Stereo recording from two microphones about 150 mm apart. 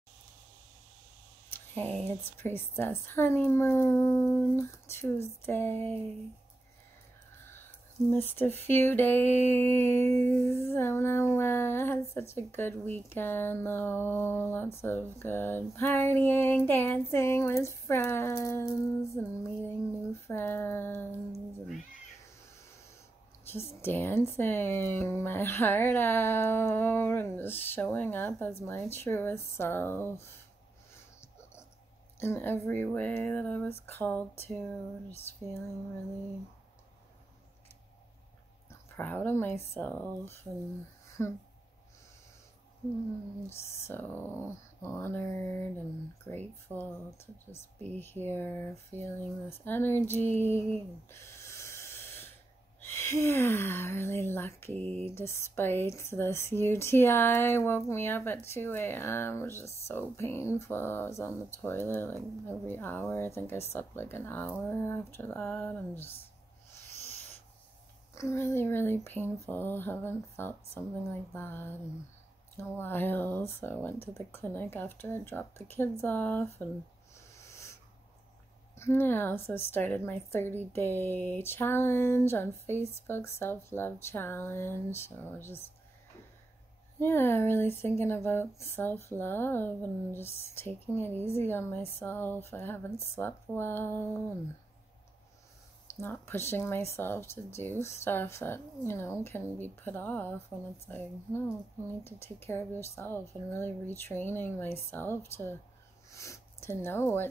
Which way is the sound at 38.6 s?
15° left (ahead or behind).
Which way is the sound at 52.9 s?
15° left (ahead or behind).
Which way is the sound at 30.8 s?
15° left (ahead or behind).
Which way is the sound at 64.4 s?
15° left (ahead or behind).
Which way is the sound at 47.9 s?
15° left (ahead or behind).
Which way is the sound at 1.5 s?
10° left (ahead or behind).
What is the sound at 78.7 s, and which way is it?
Speech, 15° left (ahead or behind).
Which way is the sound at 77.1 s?
20° left (ahead or behind).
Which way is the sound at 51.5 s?
20° left (ahead or behind).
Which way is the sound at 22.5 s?
20° left (ahead or behind).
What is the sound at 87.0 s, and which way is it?
Speech, 15° left (ahead or behind).